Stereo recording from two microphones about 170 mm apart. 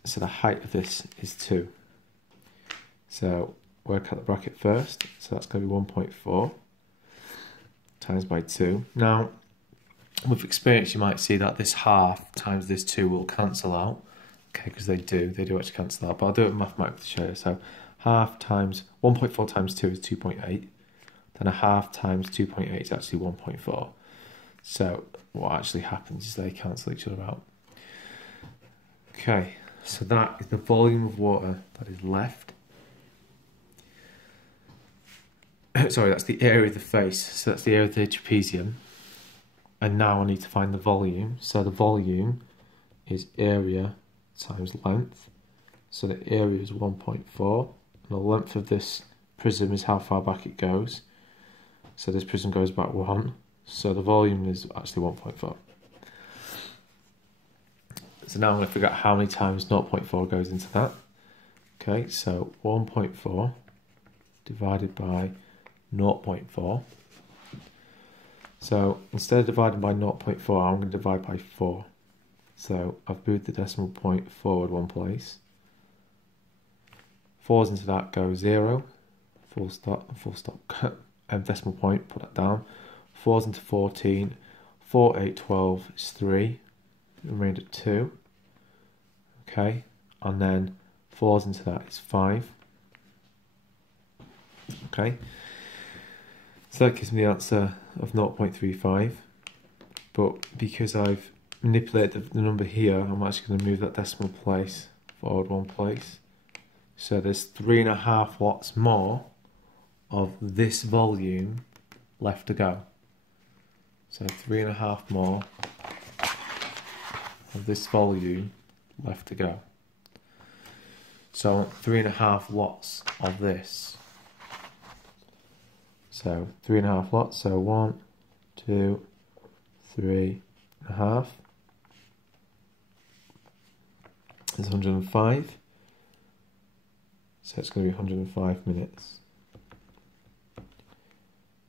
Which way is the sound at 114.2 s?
50° left (ahead or behind).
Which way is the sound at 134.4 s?
30° left (ahead or behind).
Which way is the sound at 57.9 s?
60° left (ahead or behind).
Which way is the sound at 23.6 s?
45° left (ahead or behind).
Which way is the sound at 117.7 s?
55° left (ahead or behind).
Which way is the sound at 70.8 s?
40° left (ahead or behind).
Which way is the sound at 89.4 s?
40° left (ahead or behind).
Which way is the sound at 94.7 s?
45° left (ahead or behind).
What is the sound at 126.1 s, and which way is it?
Speech, 30° left (ahead or behind).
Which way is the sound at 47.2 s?
30° left (ahead or behind).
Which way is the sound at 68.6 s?
40° left (ahead or behind).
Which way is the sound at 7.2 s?
35° left (ahead or behind).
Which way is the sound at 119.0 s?
60° left (ahead or behind).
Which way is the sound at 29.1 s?
50° left (ahead or behind).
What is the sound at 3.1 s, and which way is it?
Speech, 45° left (ahead or behind).